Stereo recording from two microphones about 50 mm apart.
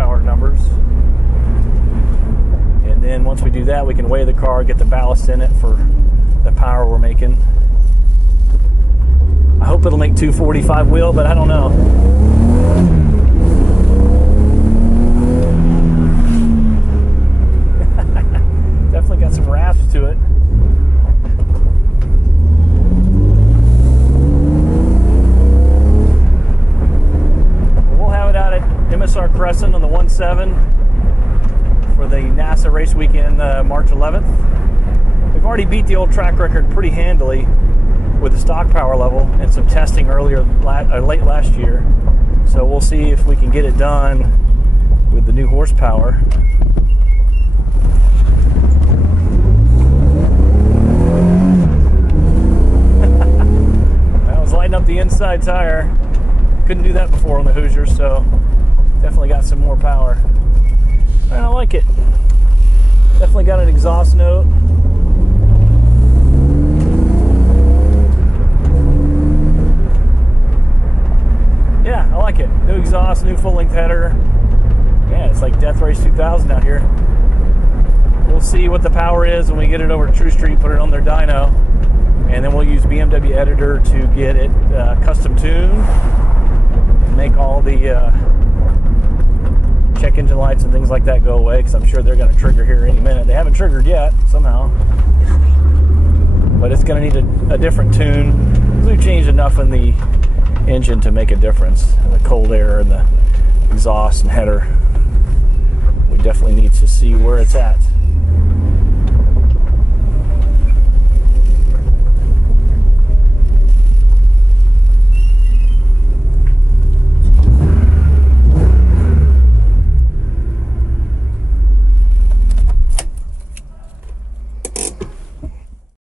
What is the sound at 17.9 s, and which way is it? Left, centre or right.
Vehicle, left.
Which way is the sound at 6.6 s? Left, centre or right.
Centre.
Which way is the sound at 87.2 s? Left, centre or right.
Left.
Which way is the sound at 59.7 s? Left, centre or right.
Left.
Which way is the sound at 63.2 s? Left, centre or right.
Centre.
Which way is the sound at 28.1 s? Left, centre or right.
Left.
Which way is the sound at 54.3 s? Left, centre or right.
Left.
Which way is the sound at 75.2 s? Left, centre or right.
Centre.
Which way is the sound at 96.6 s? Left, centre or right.
Left.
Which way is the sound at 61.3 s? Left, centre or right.
Centre.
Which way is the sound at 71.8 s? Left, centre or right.
Left.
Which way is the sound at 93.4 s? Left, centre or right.
Left.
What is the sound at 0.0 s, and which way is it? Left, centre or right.
Vehicle, left.